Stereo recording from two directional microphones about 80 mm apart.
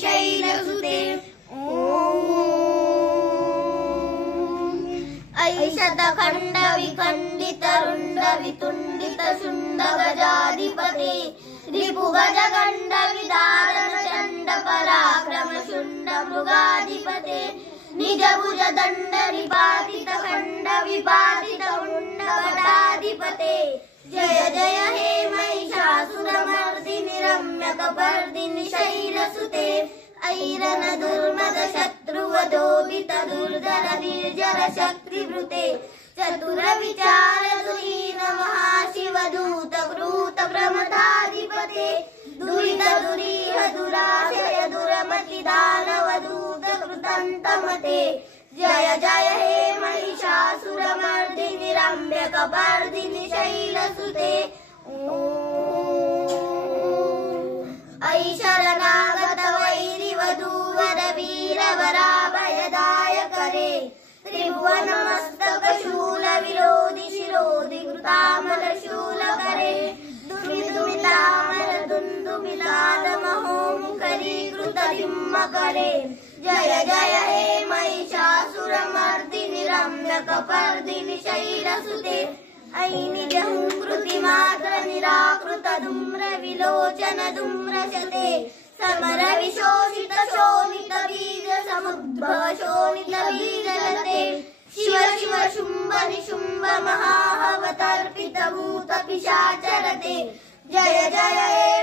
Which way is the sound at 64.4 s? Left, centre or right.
Right.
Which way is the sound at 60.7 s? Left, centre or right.
Centre.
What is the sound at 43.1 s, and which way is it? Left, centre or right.
Child singing, right.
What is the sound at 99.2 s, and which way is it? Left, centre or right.
Child singing, right.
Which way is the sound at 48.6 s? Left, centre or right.
Right.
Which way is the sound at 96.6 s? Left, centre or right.
Centre.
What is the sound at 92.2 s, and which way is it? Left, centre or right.
Child singing, centre.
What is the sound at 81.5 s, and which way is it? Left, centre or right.
Child singing, centre.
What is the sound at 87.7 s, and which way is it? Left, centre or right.
Child singing, right.